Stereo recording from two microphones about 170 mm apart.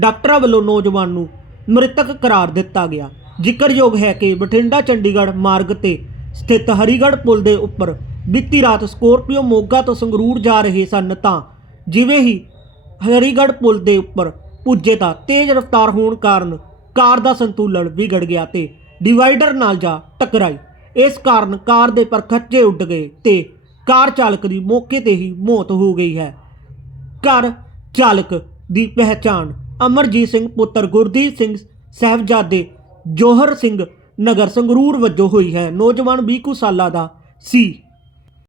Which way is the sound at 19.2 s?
30° right (ahead or behind).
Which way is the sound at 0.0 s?
30° right (ahead or behind).